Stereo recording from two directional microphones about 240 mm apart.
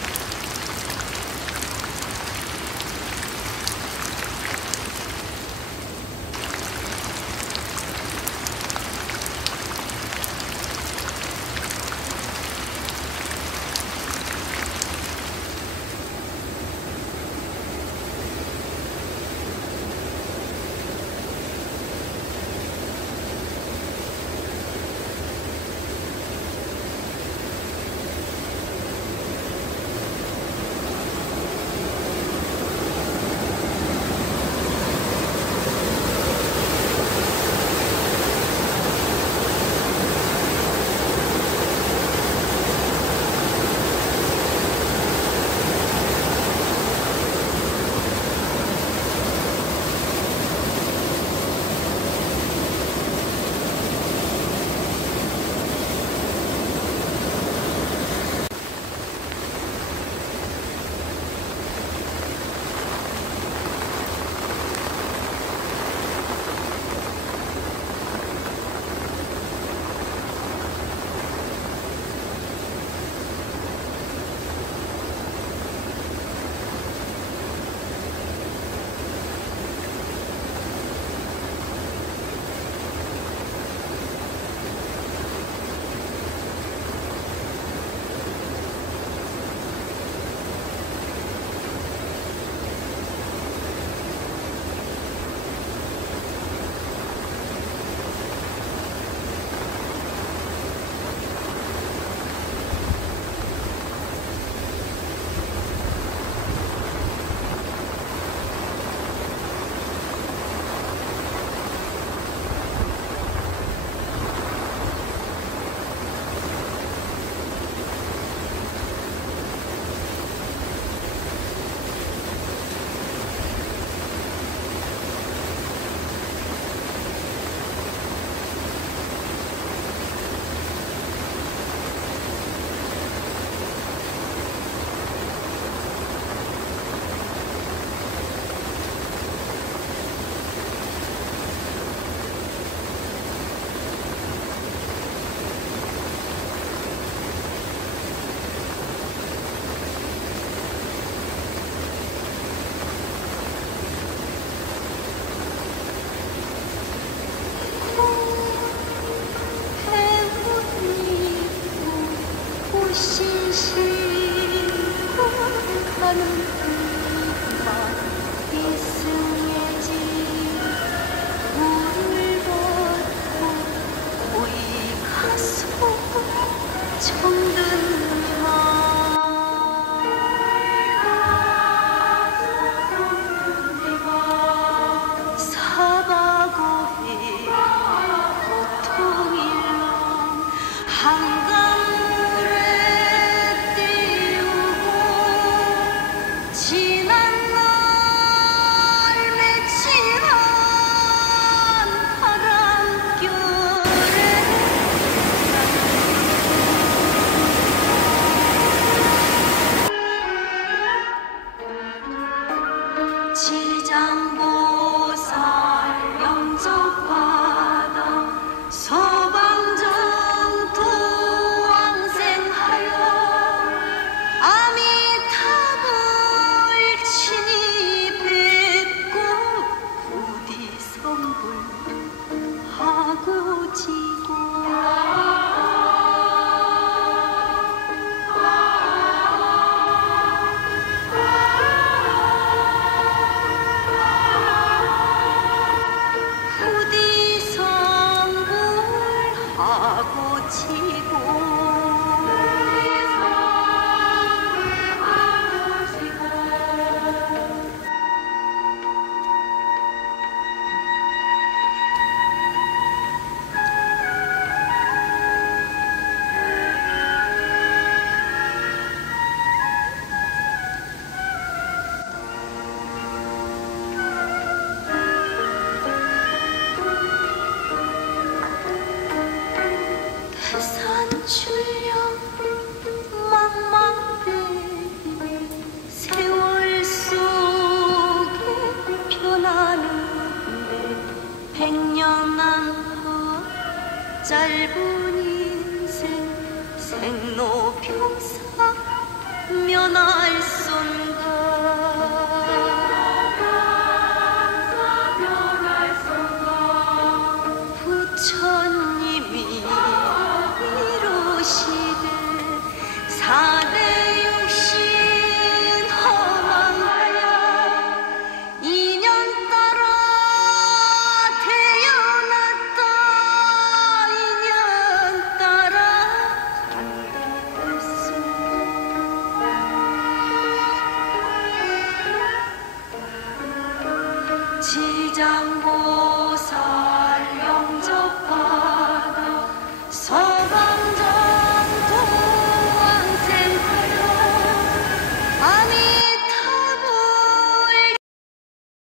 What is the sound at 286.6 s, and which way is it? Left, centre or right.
Music, left.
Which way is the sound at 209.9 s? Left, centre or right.
Left.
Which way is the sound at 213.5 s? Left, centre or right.
Left.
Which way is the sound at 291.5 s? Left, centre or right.
Left.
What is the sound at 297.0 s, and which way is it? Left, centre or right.
Music, left.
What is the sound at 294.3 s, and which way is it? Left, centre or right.
Music, left.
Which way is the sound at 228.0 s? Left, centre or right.
Left.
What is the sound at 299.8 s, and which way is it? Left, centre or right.
Music, left.